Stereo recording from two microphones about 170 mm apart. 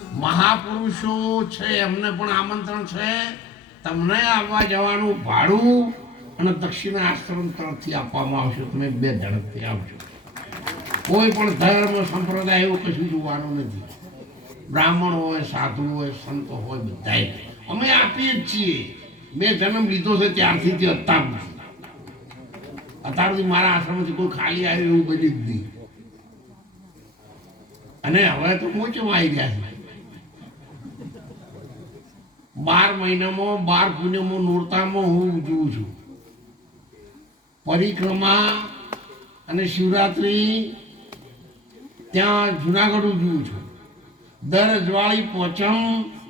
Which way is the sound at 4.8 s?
40° right (ahead or behind).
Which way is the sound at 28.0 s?
40° right (ahead or behind).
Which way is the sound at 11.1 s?
40° right (ahead or behind).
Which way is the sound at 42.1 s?
40° right (ahead or behind).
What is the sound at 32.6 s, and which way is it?
A man's voice, 40° right (ahead or behind).